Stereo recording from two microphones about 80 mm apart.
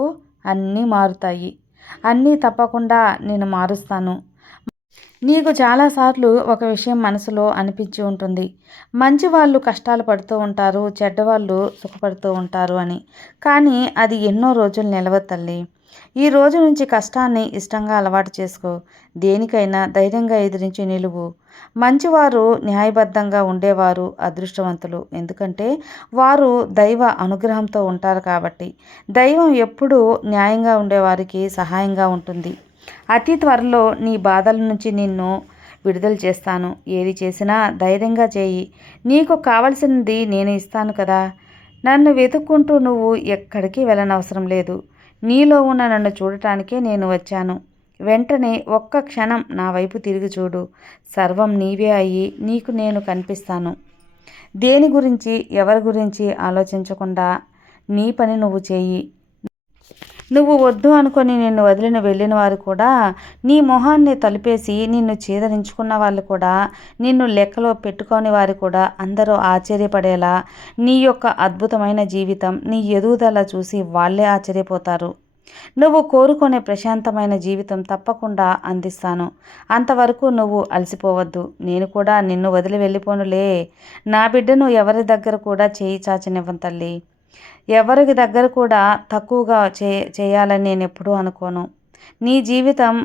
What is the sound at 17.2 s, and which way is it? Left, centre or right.
A woman's voice, right.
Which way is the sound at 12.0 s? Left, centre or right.
Left.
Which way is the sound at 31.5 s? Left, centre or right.
Right.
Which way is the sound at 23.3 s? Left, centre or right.
Centre.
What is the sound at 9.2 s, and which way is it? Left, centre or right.
Speech, centre.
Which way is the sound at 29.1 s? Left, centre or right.
Centre.